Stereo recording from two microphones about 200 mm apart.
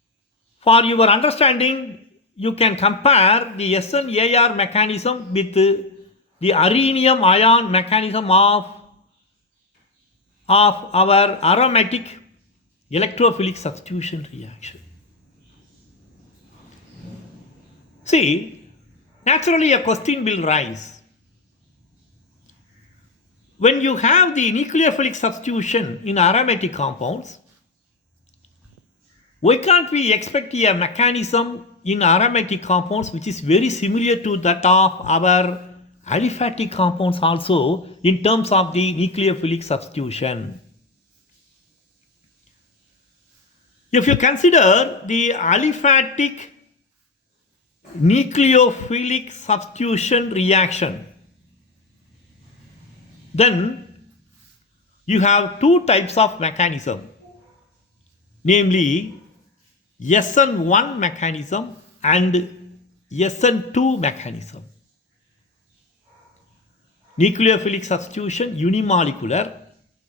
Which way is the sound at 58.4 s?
35° left (ahead or behind).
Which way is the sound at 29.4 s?
35° left (ahead or behind).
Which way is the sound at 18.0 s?
35° left (ahead or behind).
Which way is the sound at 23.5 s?
35° left (ahead or behind).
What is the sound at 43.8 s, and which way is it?
Speech, 35° left (ahead or behind).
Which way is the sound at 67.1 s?
35° left (ahead or behind).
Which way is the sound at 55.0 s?
35° left (ahead or behind).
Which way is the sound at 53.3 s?
30° left (ahead or behind).